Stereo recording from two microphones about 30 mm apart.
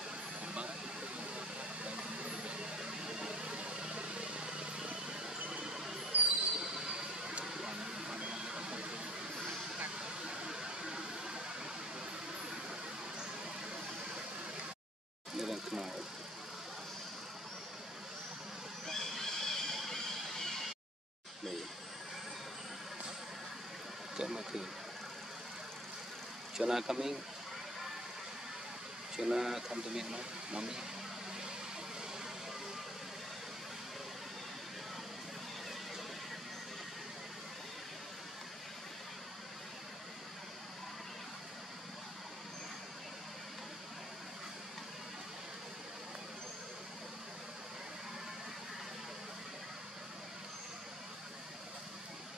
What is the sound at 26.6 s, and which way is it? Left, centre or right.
Speech, centre.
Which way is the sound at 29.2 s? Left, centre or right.
Centre.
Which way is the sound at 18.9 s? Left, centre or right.
Centre.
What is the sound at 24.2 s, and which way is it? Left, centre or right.
Speech, right.